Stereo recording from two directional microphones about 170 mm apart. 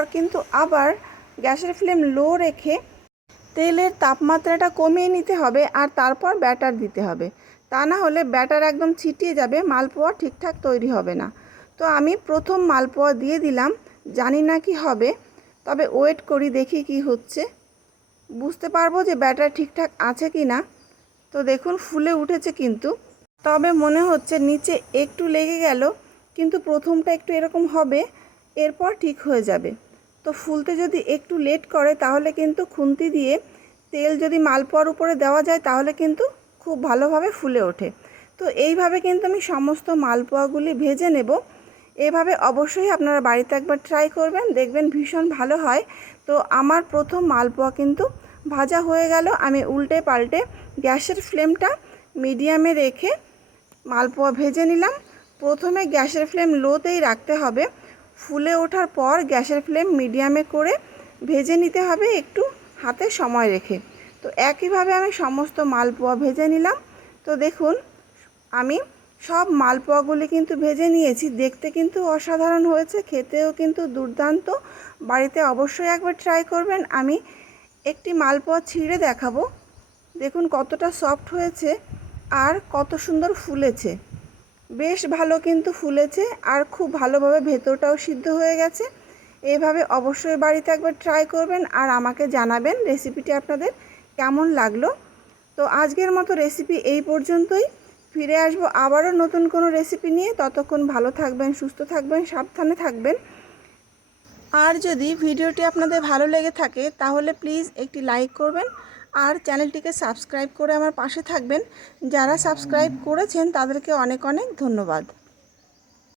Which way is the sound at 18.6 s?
20° right (ahead or behind).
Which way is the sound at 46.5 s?
15° right (ahead or behind).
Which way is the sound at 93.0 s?
15° right (ahead or behind).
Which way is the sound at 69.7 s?
15° right (ahead or behind).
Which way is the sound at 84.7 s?
15° right (ahead or behind).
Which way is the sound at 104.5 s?
25° right (ahead or behind).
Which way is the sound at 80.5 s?
15° right (ahead or behind).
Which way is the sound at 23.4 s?
25° right (ahead or behind).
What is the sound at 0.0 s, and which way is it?
Speech, 15° right (ahead or behind).